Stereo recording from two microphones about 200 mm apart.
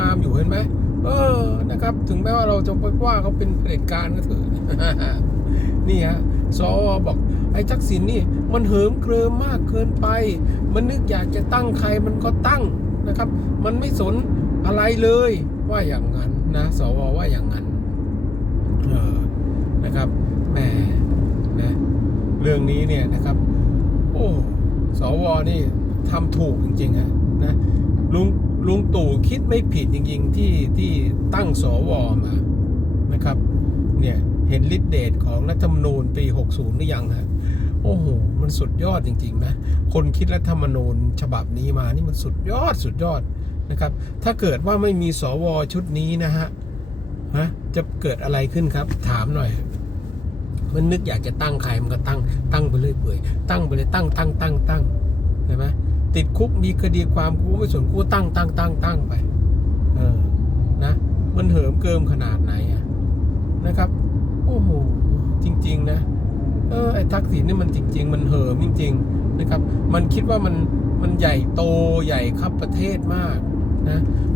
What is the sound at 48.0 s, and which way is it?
Speech, 30° left (ahead or behind).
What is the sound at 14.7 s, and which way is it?
Speech, 30° left (ahead or behind).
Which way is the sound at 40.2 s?
50° right (ahead or behind).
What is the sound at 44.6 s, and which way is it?
Speech, 30° left (ahead or behind).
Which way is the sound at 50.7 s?
30° left (ahead or behind).